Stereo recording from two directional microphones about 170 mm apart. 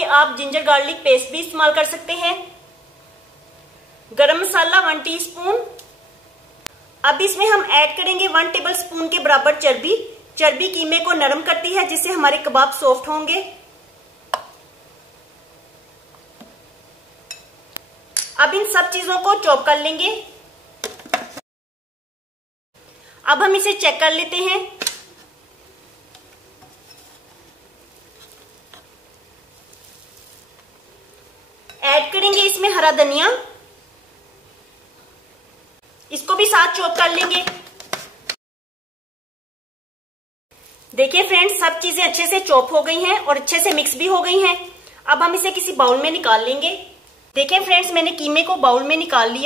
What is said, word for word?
आप ginger garlic paste भी इस्तेमाल कर सकते हैं। गरम मसाला वन टीस्पून। अब इसमें हम ऐड करेंगे वन टेबल स्पून के बराबर चर्बी। चर्बी कीमे को नरम करती है, जिससे हमारे कबाब सॉफ्ट होंगे। अब इन सब चीजों को चॉप कर लेंगे। अब हम इसे चेक कर लेते हैं। ऐड करेंगे इसमें हरा धनिया, इसको भी साथ चॉप कर लेंगे। देखिए फ्रेंड्स, सब चीजें अच्छे से चॉप हो गई हैं और अच्छे से मिक्स भी हो गई हैं। अब हम इसे किसी बाउल में निकाल लेंगे। देखिए फ्रेंड्स, मैंने कीमे को बाउल में निकाल लिया।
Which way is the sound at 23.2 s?
5° right (ahead or behind).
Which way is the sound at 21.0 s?
20° right (ahead or behind).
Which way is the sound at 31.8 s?
15° right (ahead or behind).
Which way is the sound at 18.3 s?
10° right (ahead or behind).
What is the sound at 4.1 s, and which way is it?
A woman's voice, 10° right (ahead or behind).